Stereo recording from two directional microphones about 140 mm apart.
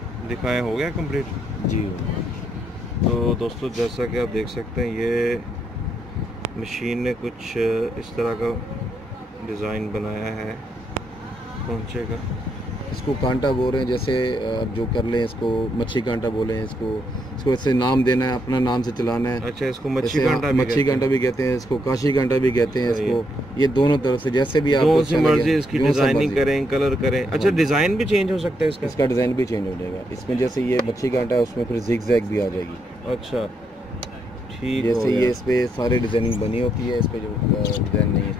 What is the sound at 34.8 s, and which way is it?
Speech, 25° left (ahead or behind).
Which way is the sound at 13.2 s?
35° left (ahead or behind).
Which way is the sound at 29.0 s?
25° left (ahead or behind).